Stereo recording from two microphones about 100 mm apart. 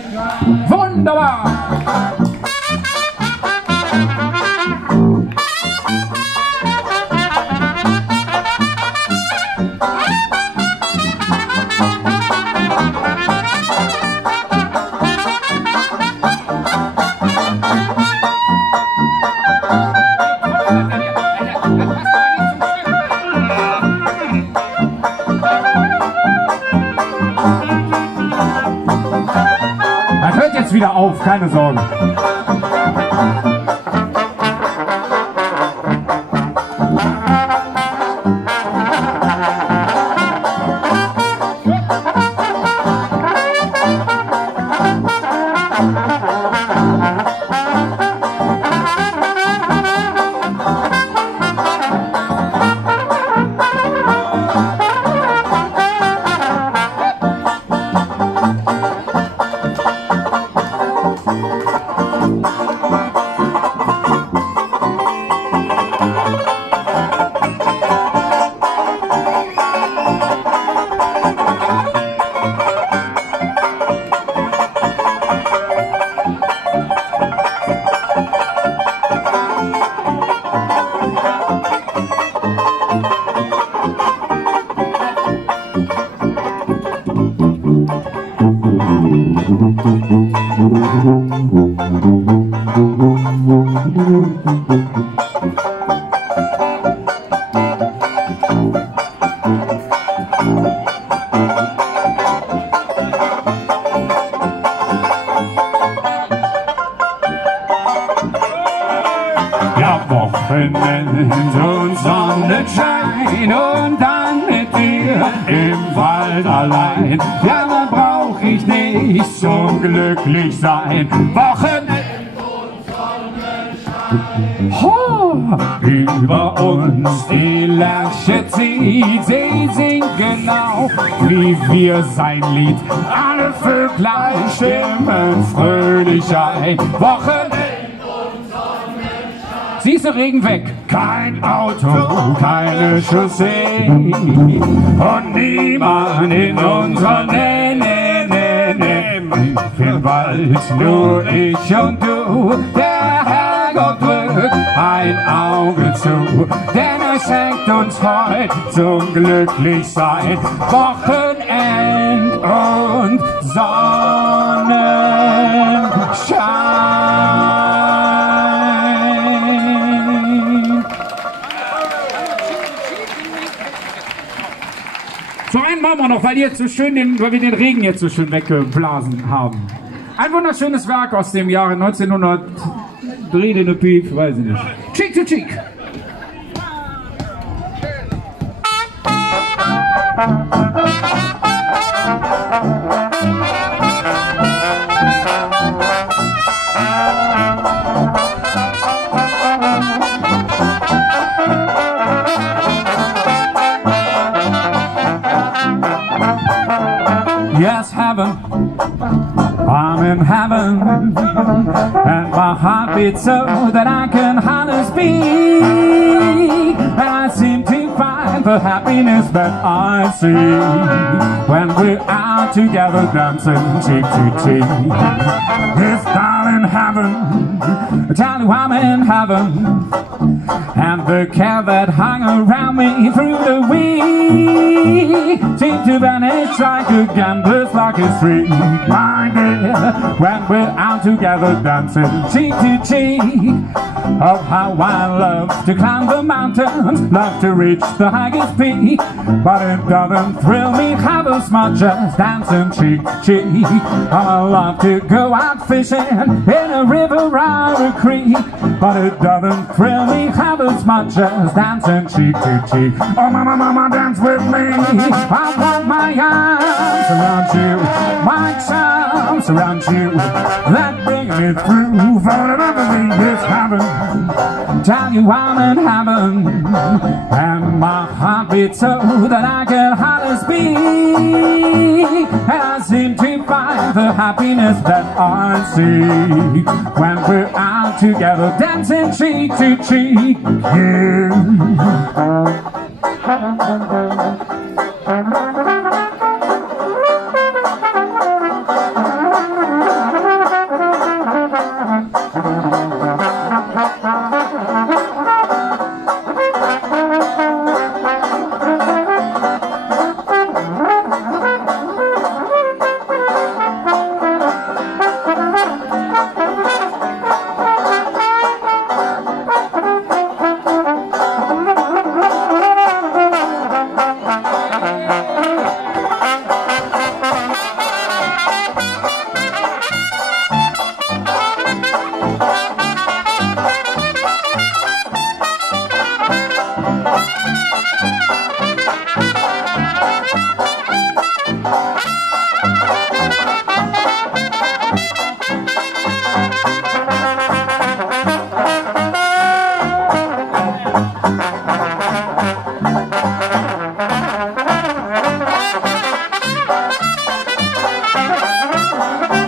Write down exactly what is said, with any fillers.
Wunderbar! Wieder auf, keine Sorge. Wochenende und Sonnenschein und dann mit dir im Wald allein. Ja, dann brauch ich nicht zum glücklich sein. Wochenende und Sonnenschein. Oh, über uns die Lerche zieht, sie singt genau wie wir sein Lied. Alle Vöglein stimmen fröhlich ein. Wochenende. Siehst du, Regen weg. Kein Auto, keine Chaussee und niemand in unserer Nähe, nee, nee, nee. Im Wald nur ich und du. Der Herrgott drückt ein Auge zu, denn er schenkt uns heute zum Glücklichsein Wochenend und Sonnenschein. So, einen machen wir noch, weil, jetzt so schön den, weil wir den Regen jetzt so schön weggeblasen haben. Ein wunderschönes Werk aus dem Jahre neunzehnhundert, dreh den Piep, weiß ich nicht. Cheek to cheek. Yes, heaven, I'm in heaven, and my heart beats so that I can hardly speak. And I seem to find the happiness that I see when we're out together dancing cheek to cheek. Yes, darling, heaven, tell you I'm in heaven, and the care that hung around me through the week seemed to vanish like a gambler's lucky streak. My dear, when we're out together dancing cheek to cheek. Oh, how I love to climb the mountains, love to reach the highest peak, but it doesn't thrill me half as much as dancing cheek to cheek. I love to go out fishing in a river or a creek, but it doesn't thrill me half as much as dancing cheek to cheek. Oh, mama, mama, dance with me. I want my arms around you, my charms around you, that bring me through forever. This heaven, tell you I'm in heaven, and my heart beats so that I can hardly speak. And I seem to find the happiness that I see when we're out together dancing cheek to cheek.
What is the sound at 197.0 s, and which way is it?
Brass instrument, 30° right (ahead or behind).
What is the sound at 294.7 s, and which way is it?
Trombone, 30° right (ahead or behind).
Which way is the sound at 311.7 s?
30° right (ahead or behind).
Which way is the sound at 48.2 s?
15° right (ahead or behind).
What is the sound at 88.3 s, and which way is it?
Music, 15° right (ahead or behind).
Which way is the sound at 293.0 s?
25° right (ahead or behind).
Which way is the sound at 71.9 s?
30° right (ahead or behind).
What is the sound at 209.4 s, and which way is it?
Music, 25° right (ahead or behind).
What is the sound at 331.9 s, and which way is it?
Music, 25° right (ahead or behind).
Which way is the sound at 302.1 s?
30° right (ahead or behind).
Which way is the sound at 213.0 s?
35° right (ahead or behind).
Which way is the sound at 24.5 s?
5° right (ahead or behind).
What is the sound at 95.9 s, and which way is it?
Music, 35° right (ahead or behind).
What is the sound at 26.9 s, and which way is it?
Music, centre (ahead or behind).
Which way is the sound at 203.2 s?
30° right (ahead or behind).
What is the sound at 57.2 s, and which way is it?
Music, 10° right (ahead or behind).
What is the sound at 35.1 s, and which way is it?
Trombone, 15° right (ahead or behind).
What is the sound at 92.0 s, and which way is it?
Music, 40° right (ahead or behind).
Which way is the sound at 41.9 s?
Centre (ahead or behind).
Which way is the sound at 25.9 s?
10° right (ahead or behind).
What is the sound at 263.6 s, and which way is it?
Music, 35° right (ahead or behind).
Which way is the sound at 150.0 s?
35° right (ahead or behind).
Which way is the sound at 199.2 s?
25° right (ahead or behind).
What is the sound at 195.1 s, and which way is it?
Brass instrument, 10° left (ahead or behind).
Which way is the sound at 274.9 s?
35° right (ahead or behind).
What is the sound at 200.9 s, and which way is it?
Brass instrument, 25° right (ahead or behind).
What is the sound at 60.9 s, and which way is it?
Music, 30° right (ahead or behind).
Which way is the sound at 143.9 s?
40° right (ahead or behind).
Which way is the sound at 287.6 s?
30° right (ahead or behind).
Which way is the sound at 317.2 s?
30° right (ahead or behind).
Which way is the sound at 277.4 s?
35° right (ahead or behind).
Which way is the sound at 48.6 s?
Centre (ahead or behind).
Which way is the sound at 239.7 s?
30° right (ahead or behind).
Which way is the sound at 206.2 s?
30° right (ahead or behind).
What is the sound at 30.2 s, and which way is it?
Music, 10° right (ahead or behind).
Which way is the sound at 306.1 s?
30° right (ahead or behind).